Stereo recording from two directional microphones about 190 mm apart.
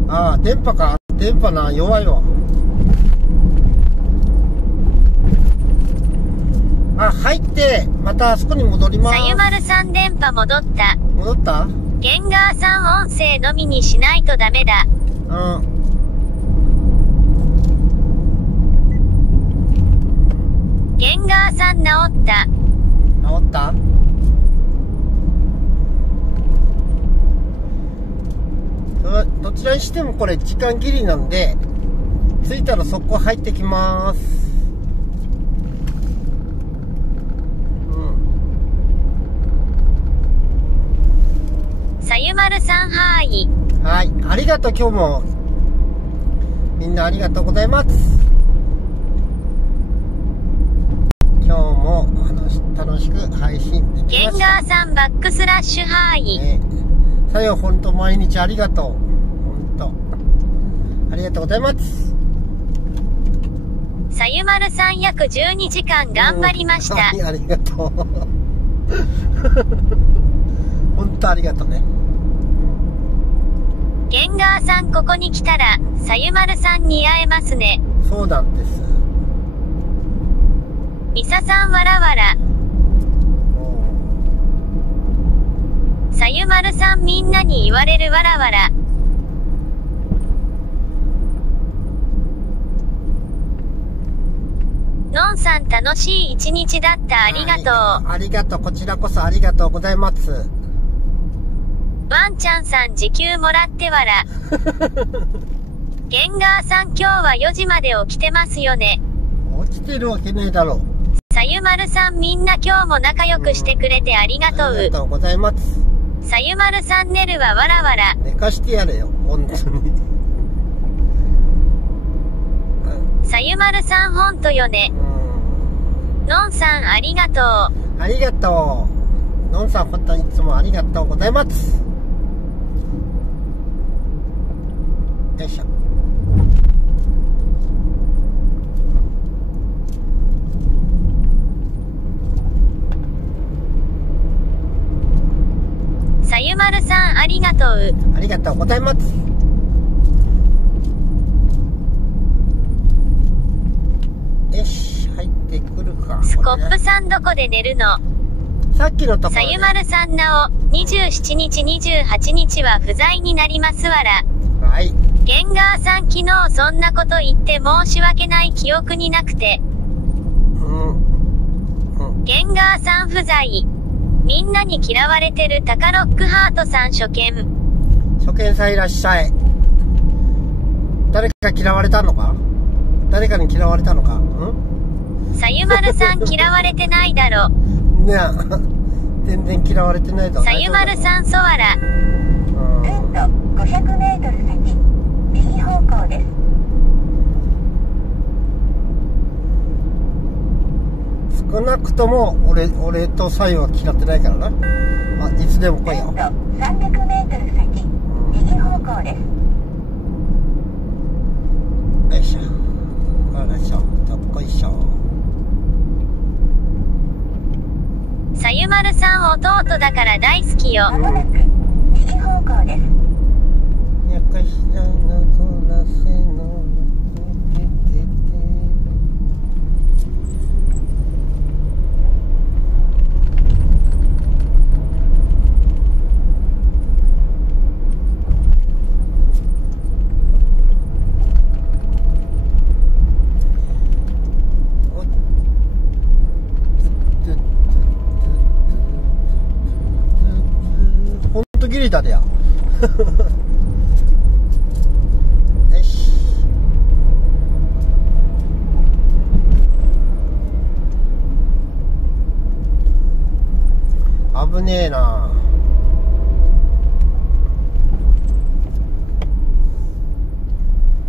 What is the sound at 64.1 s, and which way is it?
A woman's voice, 60° right (ahead or behind).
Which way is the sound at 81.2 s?
60° right (ahead or behind).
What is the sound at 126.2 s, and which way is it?
A woman's voice, 60° right (ahead or behind).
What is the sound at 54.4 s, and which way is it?
Vehicle, 60° right (ahead or behind).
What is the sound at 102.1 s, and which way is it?
Speech, 60° right (ahead or behind).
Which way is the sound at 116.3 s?
65° right (ahead or behind).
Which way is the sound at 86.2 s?
60° right (ahead or behind).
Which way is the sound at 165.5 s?
60° right (ahead or behind).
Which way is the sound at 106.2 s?
60° right (ahead or behind).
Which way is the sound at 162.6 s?
60° right (ahead or behind).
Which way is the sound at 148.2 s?
15° left (ahead or behind).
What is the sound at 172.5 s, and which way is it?
Speech, 60° right (ahead or behind).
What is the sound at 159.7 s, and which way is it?
Speech, 60° right (ahead or behind).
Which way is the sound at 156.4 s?
65° right (ahead or behind).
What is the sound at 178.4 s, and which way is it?
Speech, 10° left (ahead or behind).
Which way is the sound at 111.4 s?
60° right (ahead or behind).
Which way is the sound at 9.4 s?
60° right (ahead or behind).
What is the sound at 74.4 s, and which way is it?
Speech, 60° right (ahead or behind).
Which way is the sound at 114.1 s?
65° right (ahead or behind).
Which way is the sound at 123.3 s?
60° right (ahead or behind).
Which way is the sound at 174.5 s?
60° right (ahead or behind).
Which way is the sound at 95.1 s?
60° right (ahead or behind).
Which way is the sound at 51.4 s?
10° left (ahead or behind).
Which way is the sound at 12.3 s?
60° right (ahead or behind).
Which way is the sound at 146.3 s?
65° right (ahead or behind).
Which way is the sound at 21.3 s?
60° right (ahead or behind).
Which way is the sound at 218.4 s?
60° right (ahead or behind).